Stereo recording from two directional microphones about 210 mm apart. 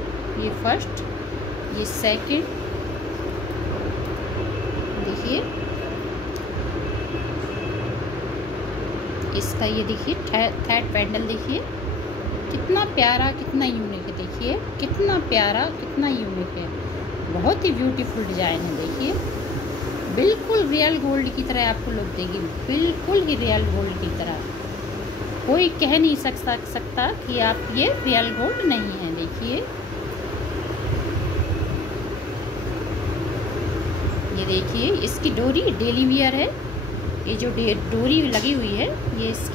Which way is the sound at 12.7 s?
15° left (ahead or behind).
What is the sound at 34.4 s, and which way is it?
A woman's voice, 15° left (ahead or behind).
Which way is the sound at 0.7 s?
15° left (ahead or behind).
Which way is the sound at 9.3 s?
15° left (ahead or behind).